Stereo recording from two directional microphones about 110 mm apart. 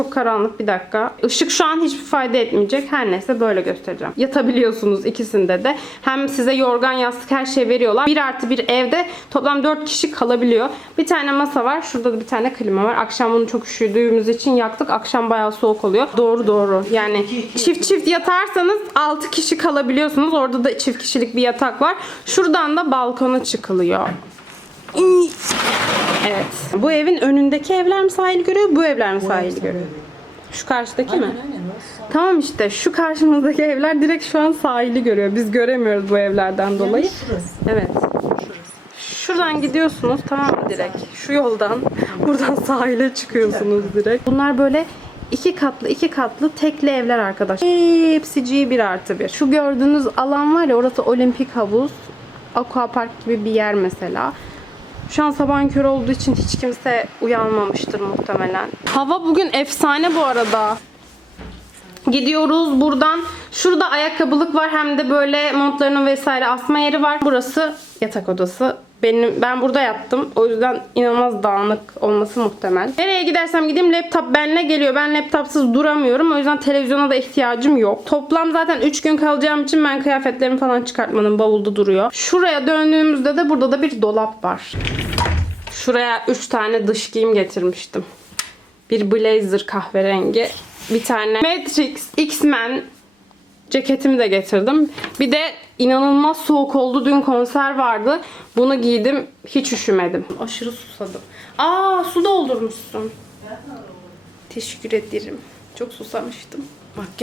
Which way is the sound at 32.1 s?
10° left (ahead or behind).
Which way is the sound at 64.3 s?
5° left (ahead or behind).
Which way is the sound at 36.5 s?
5° right (ahead or behind).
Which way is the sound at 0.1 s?
10° left (ahead or behind).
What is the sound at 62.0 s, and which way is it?
A woman's voice, 10° left (ahead or behind).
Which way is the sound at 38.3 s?
35° right (ahead or behind).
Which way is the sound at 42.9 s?
5° left (ahead or behind).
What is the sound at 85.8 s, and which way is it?
Speech, centre (ahead or behind).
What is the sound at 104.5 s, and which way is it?
Speech, centre (ahead or behind).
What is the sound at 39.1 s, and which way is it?
A woman's voice, 10° left (ahead or behind).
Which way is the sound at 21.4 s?
5° left (ahead or behind).